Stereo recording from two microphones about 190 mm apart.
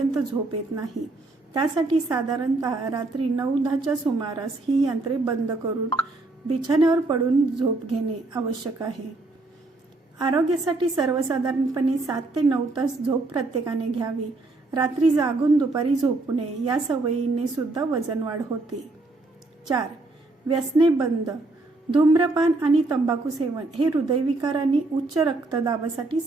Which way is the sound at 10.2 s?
20° right (ahead or behind).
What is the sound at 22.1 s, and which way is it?
A woman's voice, 20° right (ahead or behind).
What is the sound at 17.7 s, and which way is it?
A woman's voice, 20° right (ahead or behind).